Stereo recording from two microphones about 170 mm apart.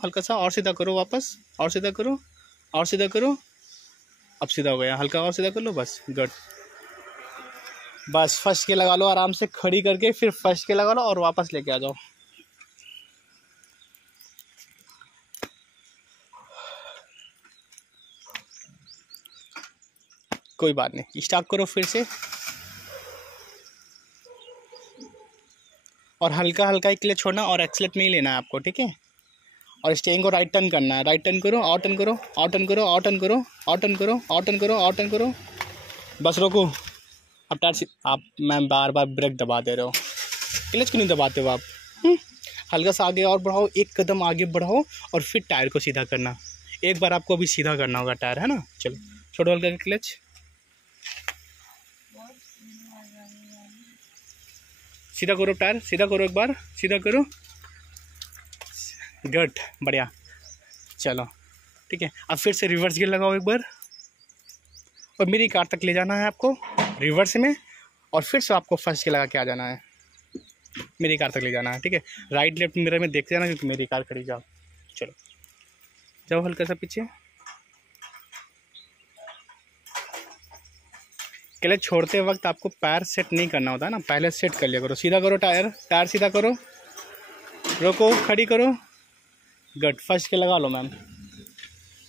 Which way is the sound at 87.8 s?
20° left (ahead or behind).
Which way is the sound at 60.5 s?
45° left (ahead or behind).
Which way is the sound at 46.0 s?
30° left (ahead or behind).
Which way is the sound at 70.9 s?
15° left (ahead or behind).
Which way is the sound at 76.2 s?
Centre (ahead or behind).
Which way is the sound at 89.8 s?
20° left (ahead or behind).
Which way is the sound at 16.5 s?
10° left (ahead or behind).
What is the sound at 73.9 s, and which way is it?
Speech, 20° left (ahead or behind).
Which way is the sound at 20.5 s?
25° left (ahead or behind).